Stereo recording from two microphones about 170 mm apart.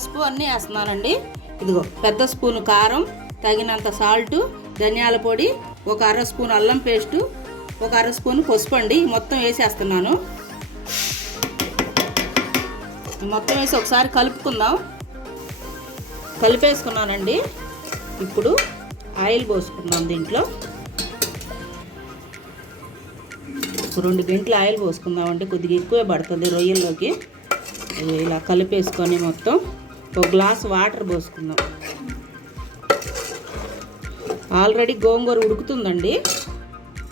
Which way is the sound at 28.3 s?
40° right (ahead or behind).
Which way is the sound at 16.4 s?
40° right (ahead or behind).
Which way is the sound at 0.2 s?
40° right (ahead or behind).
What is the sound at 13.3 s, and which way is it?
Speech, 40° right (ahead or behind).